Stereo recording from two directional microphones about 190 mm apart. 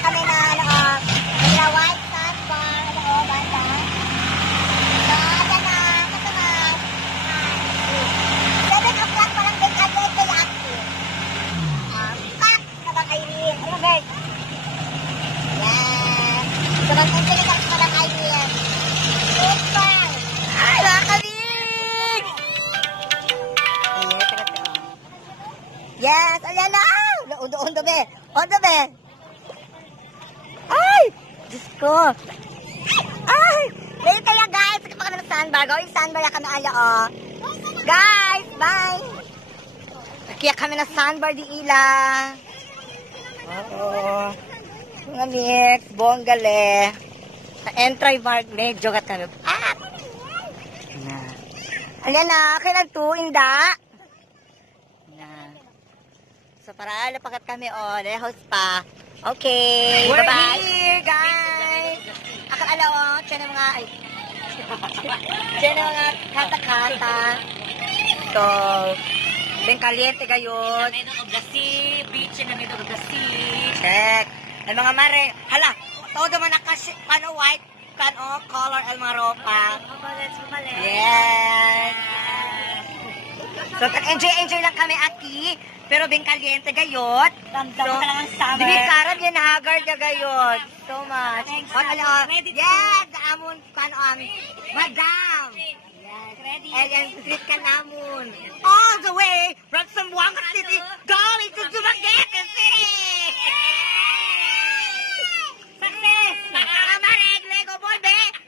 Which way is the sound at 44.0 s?
10° right (ahead or behind).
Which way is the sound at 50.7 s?
10° left (ahead or behind).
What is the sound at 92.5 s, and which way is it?
A woman's voice, 20° left (ahead or behind).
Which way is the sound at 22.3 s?
30° right (ahead or behind).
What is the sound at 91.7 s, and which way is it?
A woman's voice, 20° left (ahead or behind).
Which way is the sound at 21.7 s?
10° left (ahead or behind).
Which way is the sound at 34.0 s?
15° left (ahead or behind).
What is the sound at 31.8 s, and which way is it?
Speech, 10° left (ahead or behind).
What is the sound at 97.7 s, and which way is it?
A woman's voice, 20° left (ahead or behind).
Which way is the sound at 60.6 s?
15° right (ahead or behind).